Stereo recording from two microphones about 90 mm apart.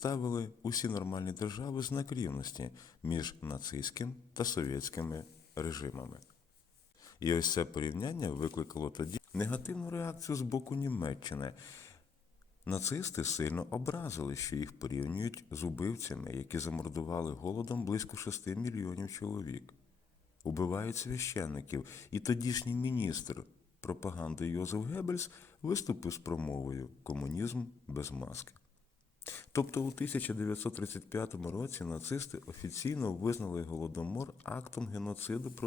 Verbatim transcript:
ставили усі нормальні держави знак рівності між нацистським та совєтськими режимами. І ось це порівняння викликало тоді негативну реакцію з боку Німеччини. Нацисти сильно образили, що їх порівнюють з убивцями, які замордували голодом близько шести мільйонів чоловік. Убивають священників. І тодішній міністр пропаганди Йозеф Геббельс виступив з промовою «Комунізм без маски». Тобто у тисяча дев'ятсот тридцять п'ятому році нацисти офіційно визнали Голодомор актом геноциду проти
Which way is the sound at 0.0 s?
40° left (ahead or behind).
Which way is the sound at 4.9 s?
35° left (ahead or behind).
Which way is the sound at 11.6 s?
30° left (ahead or behind).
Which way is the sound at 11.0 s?
55° left (ahead or behind).